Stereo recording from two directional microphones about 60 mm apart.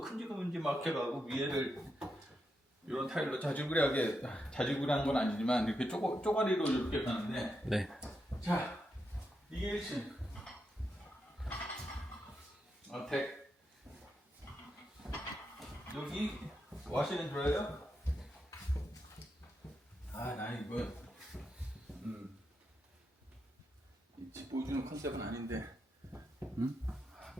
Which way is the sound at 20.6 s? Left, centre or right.
Centre.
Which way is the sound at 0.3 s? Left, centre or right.
Centre.